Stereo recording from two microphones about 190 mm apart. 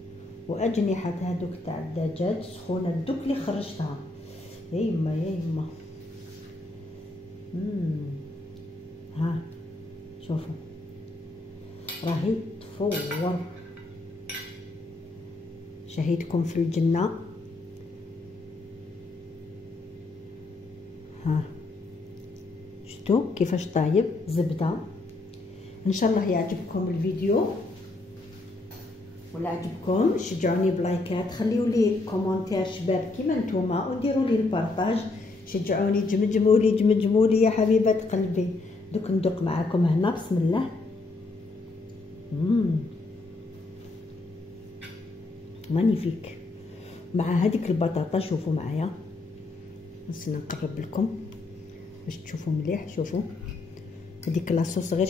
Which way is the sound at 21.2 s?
35° left (ahead or behind).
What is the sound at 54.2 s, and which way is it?
Speech, 40° left (ahead or behind).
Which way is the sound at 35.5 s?
45° left (ahead or behind).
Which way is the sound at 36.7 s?
30° left (ahead or behind).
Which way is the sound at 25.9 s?
45° left (ahead or behind).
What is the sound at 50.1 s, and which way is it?
Speech, 45° left (ahead or behind).